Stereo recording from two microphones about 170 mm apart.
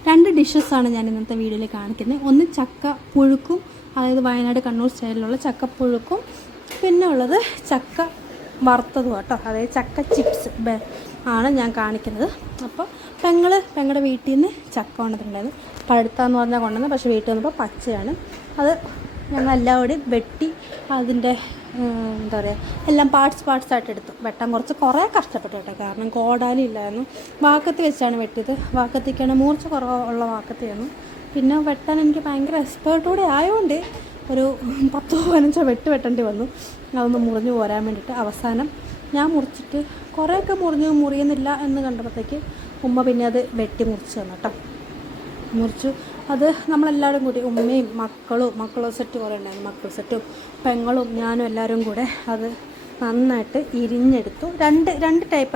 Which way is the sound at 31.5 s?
25° right (ahead or behind).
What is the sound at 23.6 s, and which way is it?
A woman's voice, 5° right (ahead or behind).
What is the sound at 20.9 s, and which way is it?
A woman's voice, 30° right (ahead or behind).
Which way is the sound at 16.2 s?
10° right (ahead or behind).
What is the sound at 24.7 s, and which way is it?
A woman's voice, 30° right (ahead or behind).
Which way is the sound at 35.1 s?
45° right (ahead or behind).